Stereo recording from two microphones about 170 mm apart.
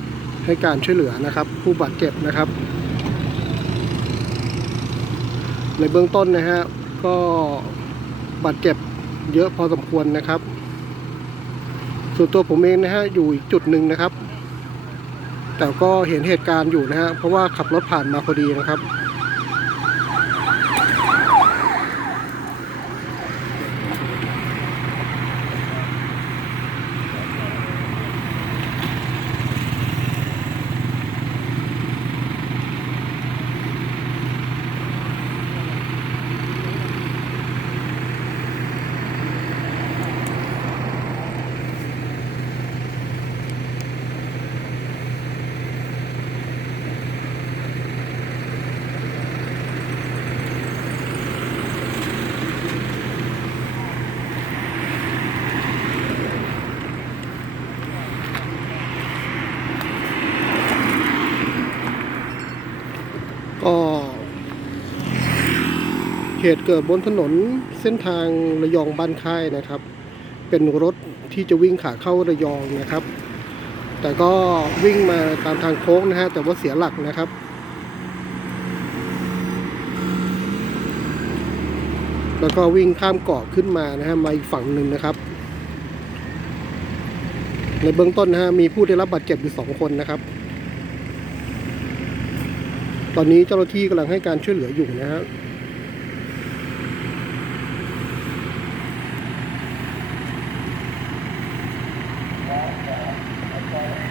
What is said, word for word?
ให้การช่วยเหลือนะครับผู้บาดเจ็บนะครับในเบื้องต้นนะฮะก็บาดเจ็บเยอะพอสมควรนะครับส่วนตัวผมเองนะฮะอยู่อีกจุดหนึ่งนะครับแต่ก็เห็นเหตุการณ์อยู่นะฮะเพราะว่าขับรถผ่านมาพอดีนะครับก็เหตุเกิดบนถนนเส้นทางระยองบ้านค่ายนะครับเป็นรถที่จะวิ่งขาเข้าระยองนะครับแต่ก็วิ่งมาตามทางโค้งนะฮะแต่ว่าเสียหลักนะครับแล้วก็วิ่งข้ามเกาะขึ้นมานะฮะมาอีกฝั่งหนึ่งนะครับในเบื้องต้นนะฮะมีผู้ได้รับบาดเจ็บอยู่สองคนนะครับตอนนี้เจ้าหน้าที่กำลังให้การช่วยเหลืออยู่นะฮะ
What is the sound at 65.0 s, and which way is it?
Vehicle, 45° left (ahead or behind).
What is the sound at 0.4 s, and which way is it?
Speech, 10° right (ahead or behind).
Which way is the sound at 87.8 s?
Centre (ahead or behind).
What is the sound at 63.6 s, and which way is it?
Speech, centre (ahead or behind).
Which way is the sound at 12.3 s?
5° right (ahead or behind).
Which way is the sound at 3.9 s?
50° right (ahead or behind).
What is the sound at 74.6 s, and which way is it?
Speech, 50° left (ahead or behind).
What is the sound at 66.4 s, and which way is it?
Speech, centre (ahead or behind).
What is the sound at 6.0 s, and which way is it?
Speech, 5° right (ahead or behind).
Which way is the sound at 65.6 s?
30° left (ahead or behind).